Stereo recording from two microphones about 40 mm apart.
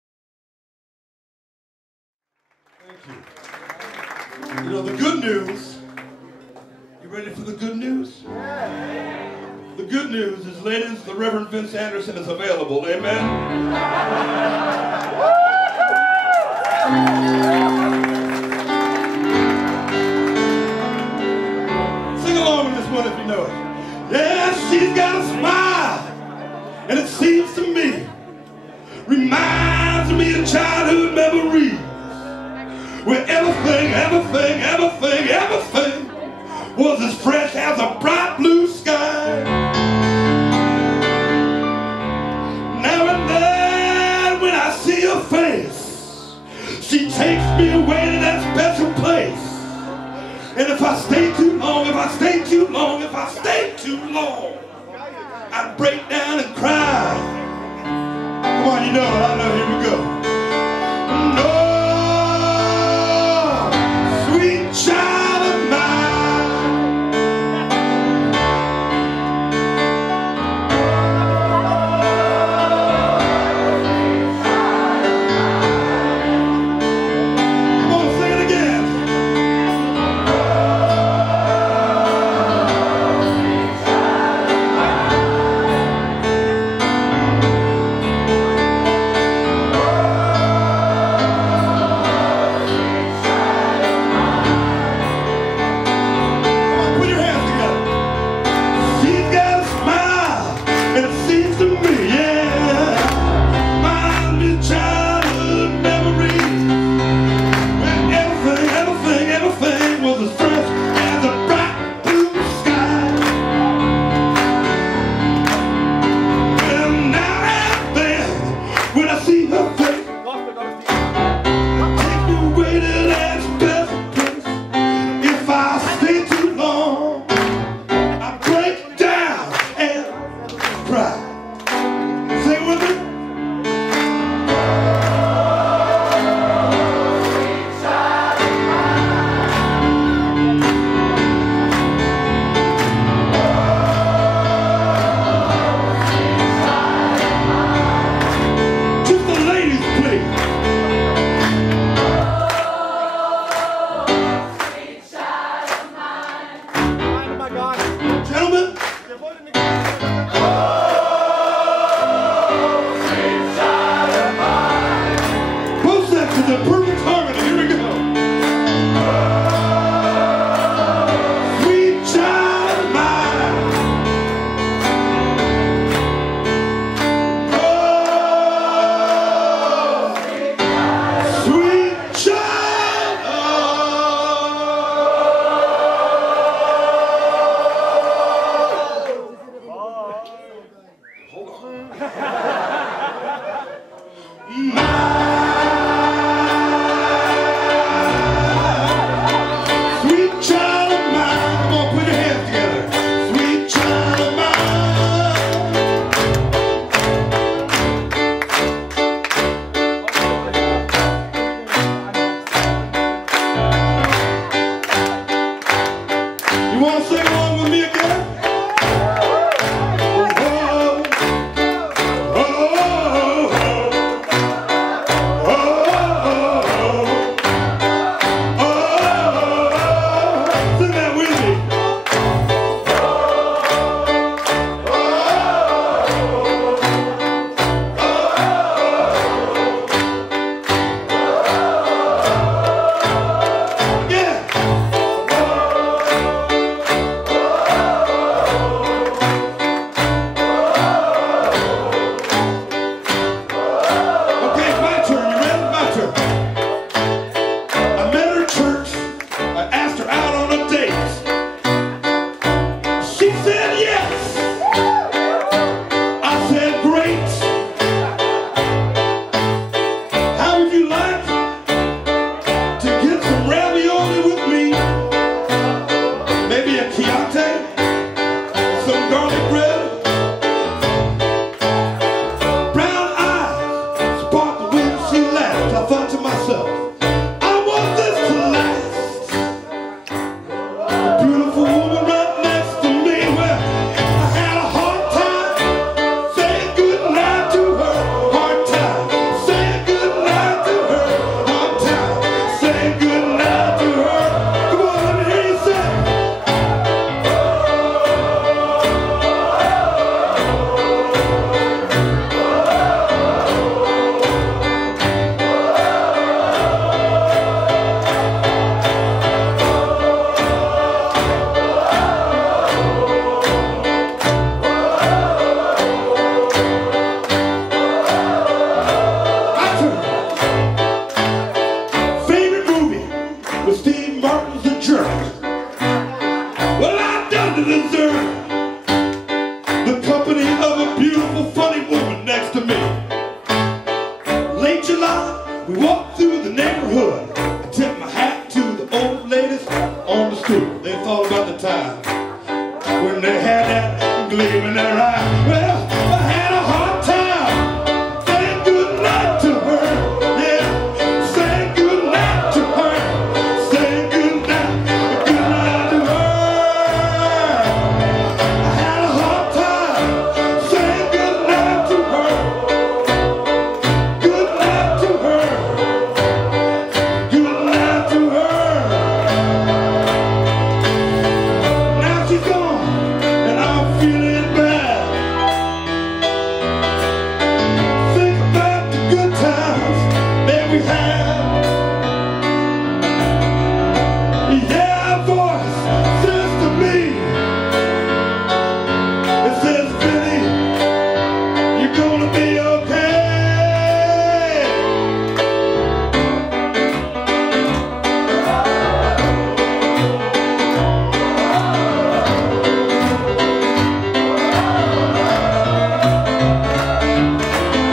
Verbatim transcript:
Thank you. You know, the good news, you ready for the good news? The good news is, ladies, the Reverend Vince Anderson is available. Amen? Sing along with this one if you know it. Yeah, she's got a smile, and it seems to me, reminds me of childhood memories, where everything, everything, everything, everything was as fresh as a bright blue sky. Now and then when I see her face, she takes me away to that special place. And if I stay too long, if I stay too long, if I stay too long, I break down and cry. Come on, you know it, I know, here we go. No, sweet child of mine, come on, sing it again. You want to sing along with me again? We walked through the neighborhood. I tipped my hat to the old ladies on the stoop. They thought about the time when they had that gleam in their eye. Well, I had a hard time saying good night to her. Yeah, saying good night to her. Saying good night, good night to her. I had a hard time saying good night to her. Good night to her.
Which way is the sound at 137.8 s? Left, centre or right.
Centre.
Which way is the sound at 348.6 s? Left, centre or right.
Centre.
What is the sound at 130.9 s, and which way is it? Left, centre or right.
Music, centre.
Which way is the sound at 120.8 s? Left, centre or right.
Centre.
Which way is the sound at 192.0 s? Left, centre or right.
Centre.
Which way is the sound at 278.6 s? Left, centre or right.
Centre.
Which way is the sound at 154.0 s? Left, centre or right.
Centre.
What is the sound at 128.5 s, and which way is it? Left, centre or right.
Clapping, centre.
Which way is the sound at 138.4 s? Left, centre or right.
Centre.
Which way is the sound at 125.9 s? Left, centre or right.
Centre.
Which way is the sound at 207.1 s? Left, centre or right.
Centre.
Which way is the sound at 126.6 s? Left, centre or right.
Centre.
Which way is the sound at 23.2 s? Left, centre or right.
Centre.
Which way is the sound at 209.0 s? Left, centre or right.
Centre.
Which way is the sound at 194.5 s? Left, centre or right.
Centre.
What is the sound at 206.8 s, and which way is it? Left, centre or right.
Music, centre.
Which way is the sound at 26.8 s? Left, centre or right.
Centre.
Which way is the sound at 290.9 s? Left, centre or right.
Centre.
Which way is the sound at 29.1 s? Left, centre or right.
Centre.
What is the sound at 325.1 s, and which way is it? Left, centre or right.
Music, centre.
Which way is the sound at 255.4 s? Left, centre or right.
Centre.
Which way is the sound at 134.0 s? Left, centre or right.
Centre.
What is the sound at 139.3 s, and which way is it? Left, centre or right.
Music, centre.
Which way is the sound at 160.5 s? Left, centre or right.
Centre.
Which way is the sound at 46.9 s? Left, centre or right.
Centre.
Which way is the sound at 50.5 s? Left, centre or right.
Centre.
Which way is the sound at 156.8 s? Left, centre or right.
Centre.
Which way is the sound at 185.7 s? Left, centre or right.
Centre.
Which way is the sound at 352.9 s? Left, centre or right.
Centre.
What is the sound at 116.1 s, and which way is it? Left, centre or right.
Music, centre.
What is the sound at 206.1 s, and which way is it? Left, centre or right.
Music, centre.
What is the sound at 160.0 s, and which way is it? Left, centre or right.
Music, centre.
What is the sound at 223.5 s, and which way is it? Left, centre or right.
Music, centre.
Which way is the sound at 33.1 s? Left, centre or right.
Centre.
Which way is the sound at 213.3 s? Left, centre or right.
Centre.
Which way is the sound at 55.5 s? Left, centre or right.
Centre.